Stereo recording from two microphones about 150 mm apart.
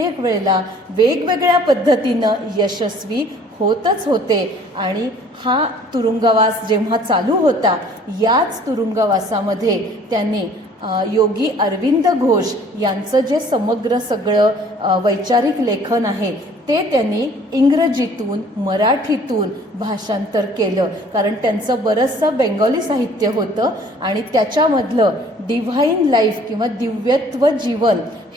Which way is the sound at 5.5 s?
30° right (ahead or behind).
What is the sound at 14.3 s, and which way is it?
A woman's voice, 30° right (ahead or behind).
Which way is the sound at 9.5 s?
25° right (ahead or behind).